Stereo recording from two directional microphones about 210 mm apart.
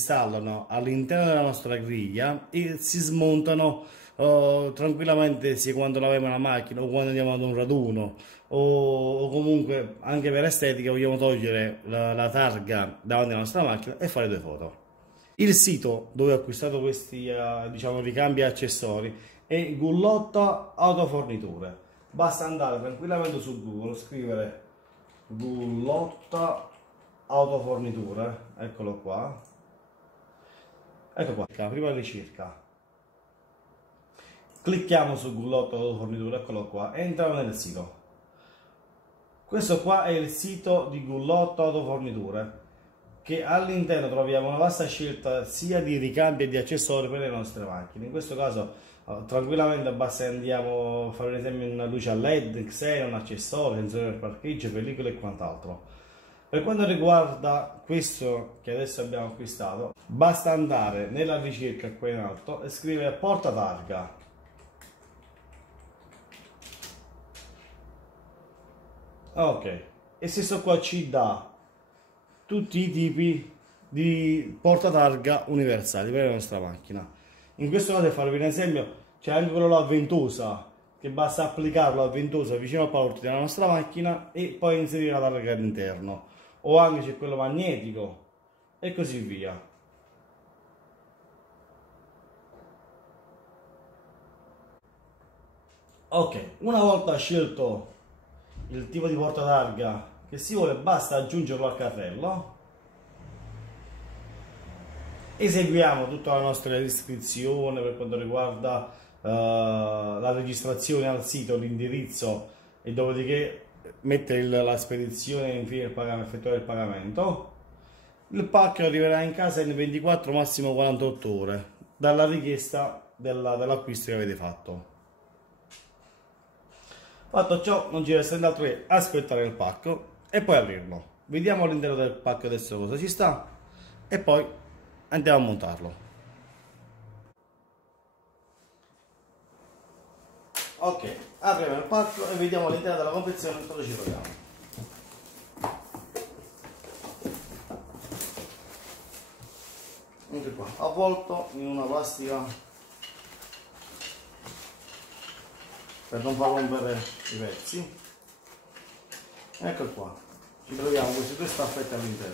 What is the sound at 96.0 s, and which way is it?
Speech, 35° right (ahead or behind).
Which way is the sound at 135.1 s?
50° right (ahead or behind).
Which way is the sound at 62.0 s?
30° right (ahead or behind).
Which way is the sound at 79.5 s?
25° right (ahead or behind).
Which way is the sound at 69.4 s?
35° right (ahead or behind).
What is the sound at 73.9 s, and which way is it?
A man's voice, 40° right (ahead or behind).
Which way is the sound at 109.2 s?
40° right (ahead or behind).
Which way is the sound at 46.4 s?
40° right (ahead or behind).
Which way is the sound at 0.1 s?
45° right (ahead or behind).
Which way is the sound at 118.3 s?
40° right (ahead or behind).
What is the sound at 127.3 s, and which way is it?
A man's voice, 40° right (ahead or behind).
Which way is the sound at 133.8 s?
50° right (ahead or behind).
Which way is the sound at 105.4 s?
40° right (ahead or behind).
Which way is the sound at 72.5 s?
30° right (ahead or behind).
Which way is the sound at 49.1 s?
35° right (ahead or behind).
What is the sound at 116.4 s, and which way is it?
A man's voice, 40° right (ahead or behind).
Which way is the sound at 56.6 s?
35° right (ahead or behind).